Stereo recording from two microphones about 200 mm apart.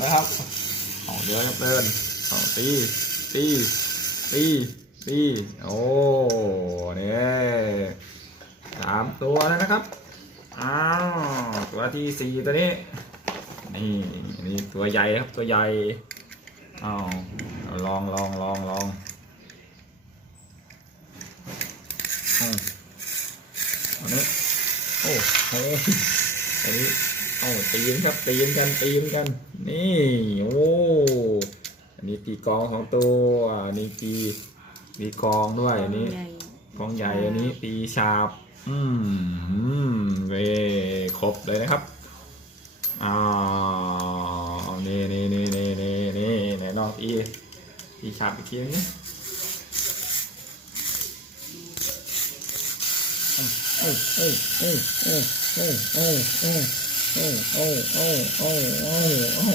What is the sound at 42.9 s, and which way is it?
Mantra, 30° left (ahead or behind).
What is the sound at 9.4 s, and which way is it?
Speech, 25° left (ahead or behind).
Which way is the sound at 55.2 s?
25° left (ahead or behind).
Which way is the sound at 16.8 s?
25° left (ahead or behind).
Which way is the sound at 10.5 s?
20° left (ahead or behind).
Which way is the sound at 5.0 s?
15° right (ahead or behind).